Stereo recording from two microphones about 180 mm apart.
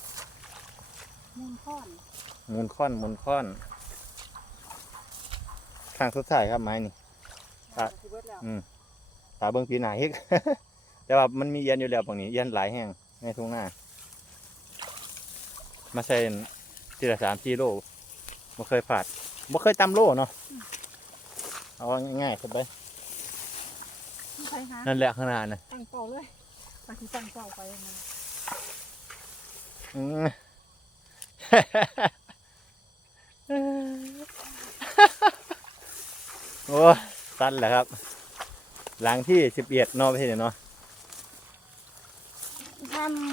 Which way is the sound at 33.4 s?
5° left (ahead or behind).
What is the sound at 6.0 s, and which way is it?
Speech, 15° left (ahead or behind).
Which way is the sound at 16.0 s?
5° left (ahead or behind).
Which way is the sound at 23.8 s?
50° left (ahead or behind).